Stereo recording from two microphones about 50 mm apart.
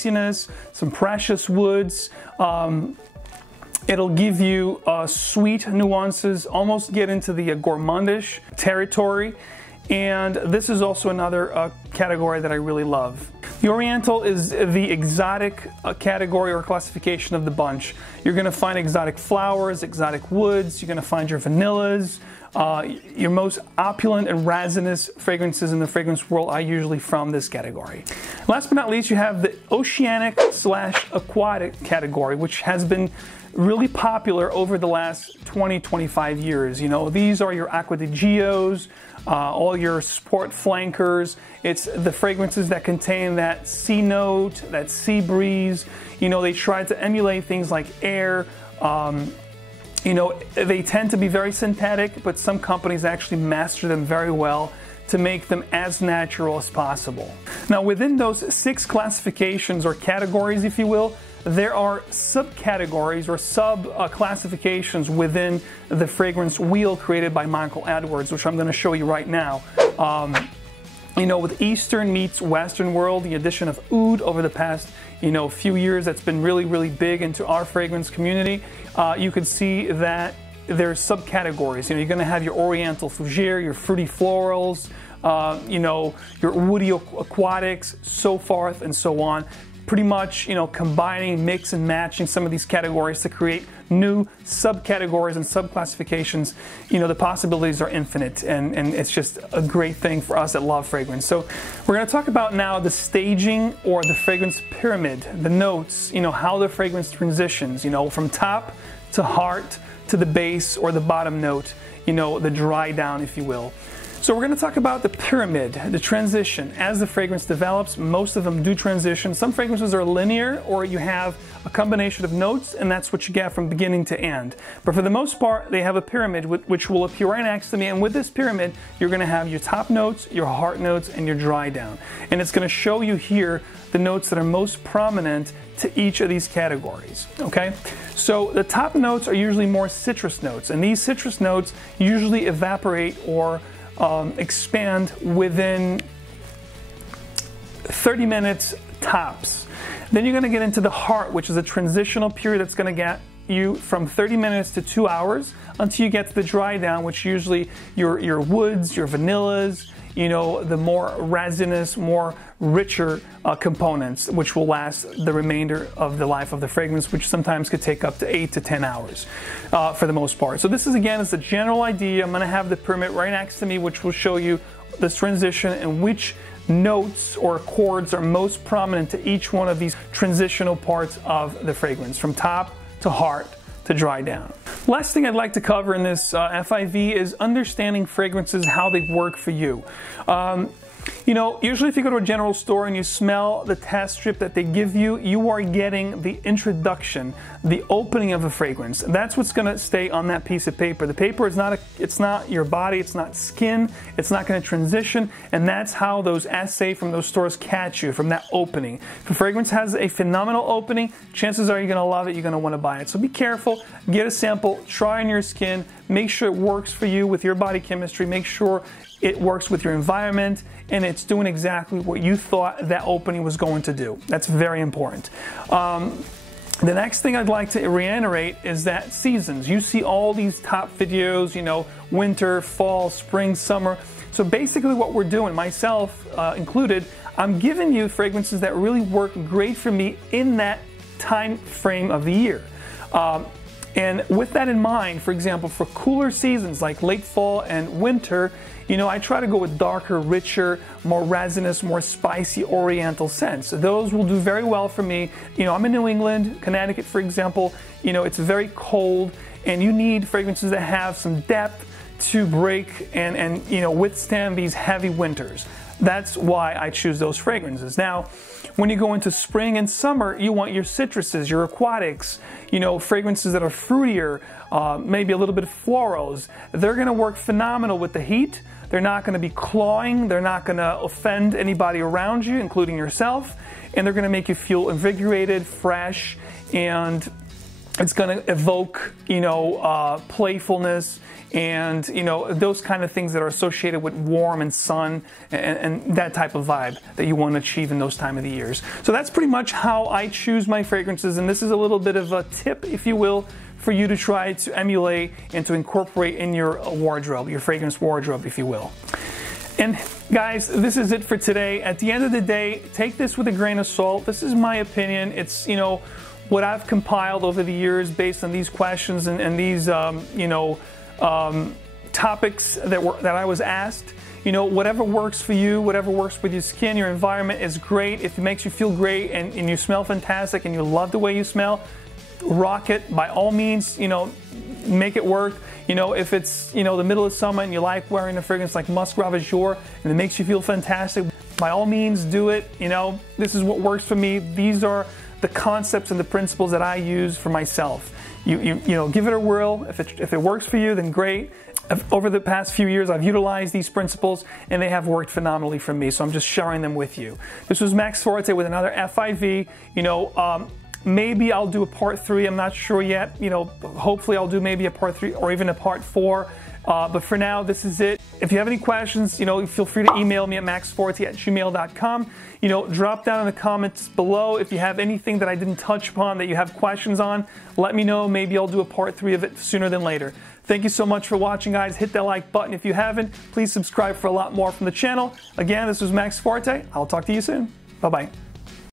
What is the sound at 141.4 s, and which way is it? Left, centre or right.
Speech, left.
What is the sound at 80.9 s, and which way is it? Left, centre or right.
Speech, left.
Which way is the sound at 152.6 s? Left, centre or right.
Left.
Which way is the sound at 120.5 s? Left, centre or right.
Centre.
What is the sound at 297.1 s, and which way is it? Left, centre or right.
Speech, left.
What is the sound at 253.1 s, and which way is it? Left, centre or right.
Speech, left.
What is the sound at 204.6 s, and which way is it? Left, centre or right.
Speech, left.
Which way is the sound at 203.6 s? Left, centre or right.
Left.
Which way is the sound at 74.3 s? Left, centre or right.
Centre.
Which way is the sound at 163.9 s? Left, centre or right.
Left.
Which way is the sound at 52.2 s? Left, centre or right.
Left.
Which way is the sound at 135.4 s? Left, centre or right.
Left.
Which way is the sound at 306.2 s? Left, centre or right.
Left.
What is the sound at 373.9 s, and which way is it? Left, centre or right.
Music, left.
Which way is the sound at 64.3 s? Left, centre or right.
Left.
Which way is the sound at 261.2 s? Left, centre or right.
Centre.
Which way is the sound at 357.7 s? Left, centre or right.
Left.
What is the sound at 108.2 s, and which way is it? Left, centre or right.
Speech, centre.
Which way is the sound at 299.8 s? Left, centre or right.
Left.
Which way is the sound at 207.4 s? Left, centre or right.
Centre.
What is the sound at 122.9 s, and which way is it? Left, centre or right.
Speech, left.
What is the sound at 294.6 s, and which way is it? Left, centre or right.
Speech, left.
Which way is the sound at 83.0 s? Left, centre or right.
Left.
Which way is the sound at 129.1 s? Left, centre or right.
Centre.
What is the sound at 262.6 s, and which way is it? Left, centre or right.
Speech, left.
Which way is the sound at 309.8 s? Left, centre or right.
Left.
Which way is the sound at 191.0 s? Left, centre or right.
Left.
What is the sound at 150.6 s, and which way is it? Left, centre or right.
Speech, left.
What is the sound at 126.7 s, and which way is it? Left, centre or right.
Speech, left.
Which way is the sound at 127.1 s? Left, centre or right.
Centre.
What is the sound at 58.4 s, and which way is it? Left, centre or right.
Speech, left.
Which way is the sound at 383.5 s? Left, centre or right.
Left.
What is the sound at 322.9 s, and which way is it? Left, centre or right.
Speech, centre.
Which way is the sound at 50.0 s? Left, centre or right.
Left.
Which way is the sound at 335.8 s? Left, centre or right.
Left.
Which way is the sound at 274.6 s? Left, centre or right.
Left.